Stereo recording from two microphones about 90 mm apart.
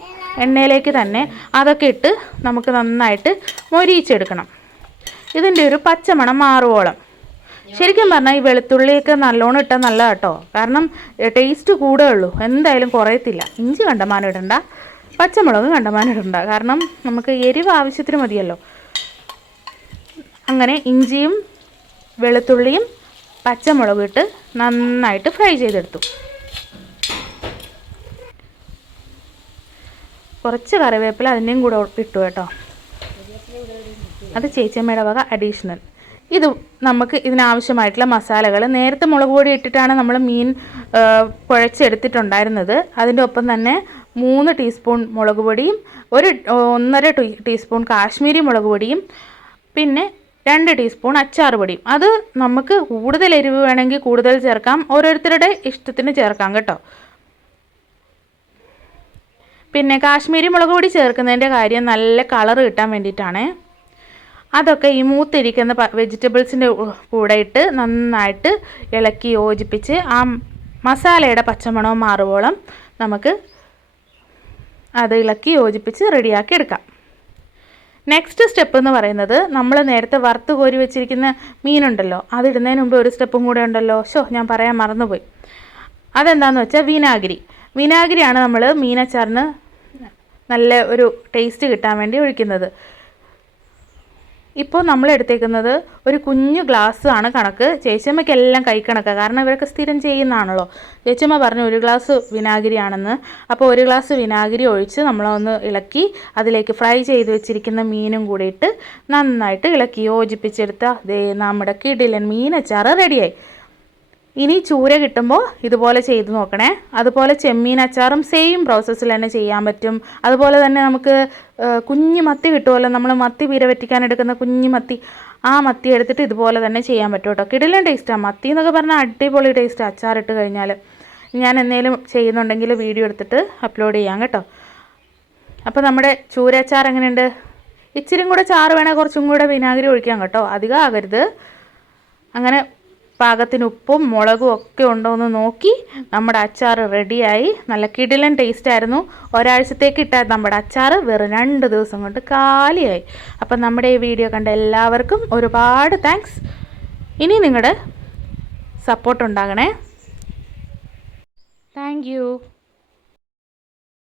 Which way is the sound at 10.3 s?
15° left (ahead or behind).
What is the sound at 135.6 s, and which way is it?
A woman's voice, 25° left (ahead or behind).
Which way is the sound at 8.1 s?
20° left (ahead or behind).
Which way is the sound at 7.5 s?
20° left (ahead or behind).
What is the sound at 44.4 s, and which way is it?
Speech, 30° left (ahead or behind).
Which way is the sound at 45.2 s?
30° left (ahead or behind).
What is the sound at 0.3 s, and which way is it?
Cutlery, 25° left (ahead or behind).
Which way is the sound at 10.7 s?
30° left (ahead or behind).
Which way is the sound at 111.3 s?
45° left (ahead or behind).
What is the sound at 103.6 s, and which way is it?
A woman's voice, 35° left (ahead or behind).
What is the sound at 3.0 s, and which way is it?
Stir, 15° left (ahead or behind).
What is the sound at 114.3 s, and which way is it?
A woman's voice, 30° left (ahead or behind).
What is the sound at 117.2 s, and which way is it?
A woman's voice, 30° left (ahead or behind).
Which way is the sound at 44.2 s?
55° left (ahead or behind).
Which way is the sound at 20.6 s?
20° left (ahead or behind).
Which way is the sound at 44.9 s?
45° left (ahead or behind).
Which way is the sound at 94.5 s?
30° left (ahead or behind).